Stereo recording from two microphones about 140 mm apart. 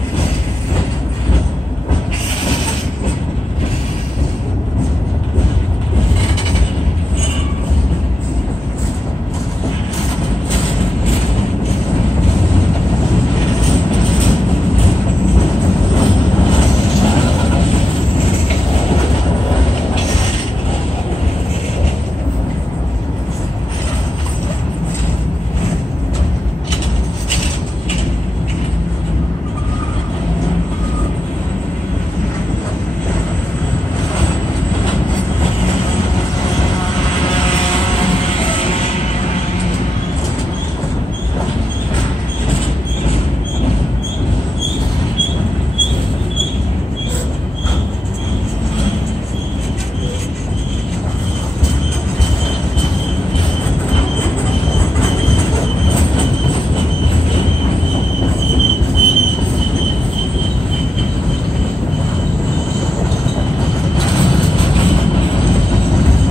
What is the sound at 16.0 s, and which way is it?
Vehicle, 35° left (ahead or behind).